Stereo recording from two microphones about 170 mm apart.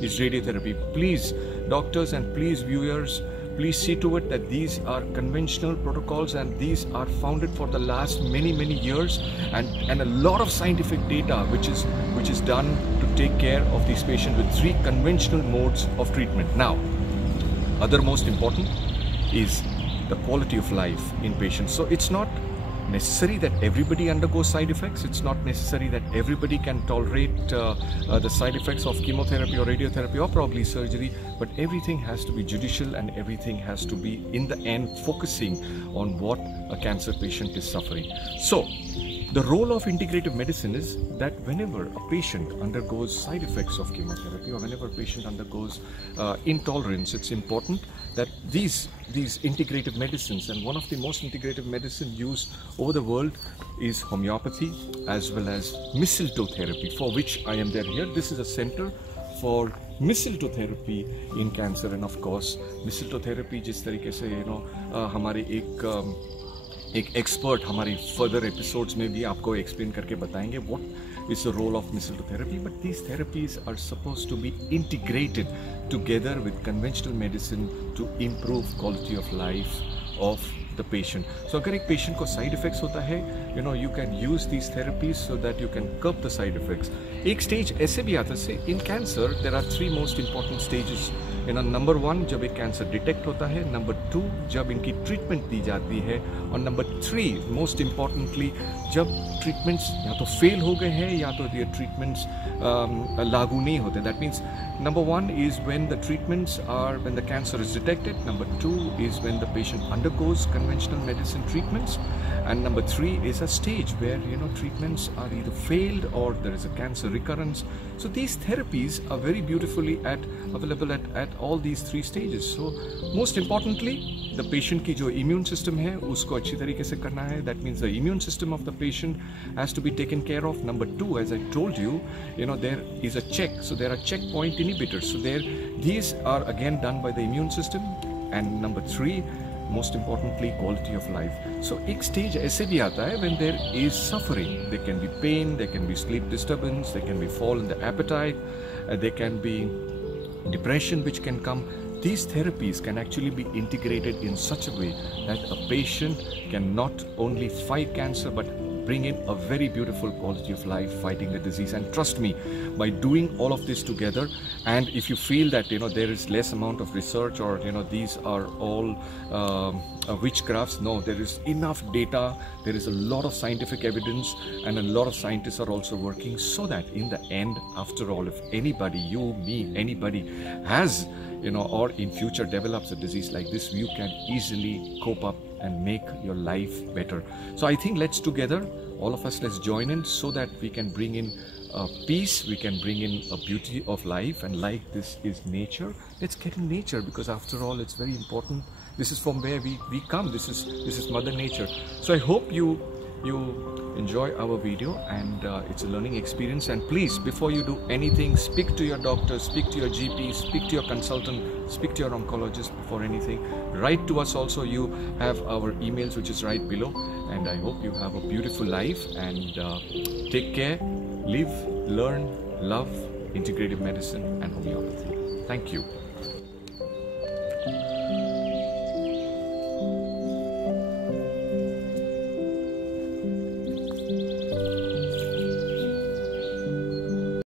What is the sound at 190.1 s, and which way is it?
Speech, centre (ahead or behind).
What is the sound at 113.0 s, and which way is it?
Speech, centre (ahead or behind).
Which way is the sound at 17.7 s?
5° right (ahead or behind).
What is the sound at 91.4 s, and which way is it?
Speech, 5° right (ahead or behind).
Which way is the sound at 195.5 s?
10° right (ahead or behind).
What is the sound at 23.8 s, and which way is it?
Speech, centre (ahead or behind).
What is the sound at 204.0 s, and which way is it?
Speech, 10° right (ahead or behind).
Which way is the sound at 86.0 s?
Centre (ahead or behind).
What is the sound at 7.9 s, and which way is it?
Speech, centre (ahead or behind).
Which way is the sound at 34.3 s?
Centre (ahead or behind).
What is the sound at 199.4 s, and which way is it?
Speech, 15° right (ahead or behind).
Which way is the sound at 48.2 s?
10° left (ahead or behind).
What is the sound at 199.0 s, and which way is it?
Speech, 25° right (ahead or behind).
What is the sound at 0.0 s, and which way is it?
Speech, 5° right (ahead or behind).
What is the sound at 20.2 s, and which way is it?
Speech, 5° right (ahead or behind).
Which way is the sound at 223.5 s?
5° right (ahead or behind).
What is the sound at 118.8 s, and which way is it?
Speech, centre (ahead or behind).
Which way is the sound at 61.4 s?
25° left (ahead or behind).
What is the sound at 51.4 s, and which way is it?
Speech, 5° left (ahead or behind).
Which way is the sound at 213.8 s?
Centre (ahead or behind).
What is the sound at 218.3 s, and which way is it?
A man's voice, 5° left (ahead or behind).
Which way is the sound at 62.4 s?
90° right.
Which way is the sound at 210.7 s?
5° right (ahead or behind).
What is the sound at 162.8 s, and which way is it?
Speech, 5° right (ahead or behind).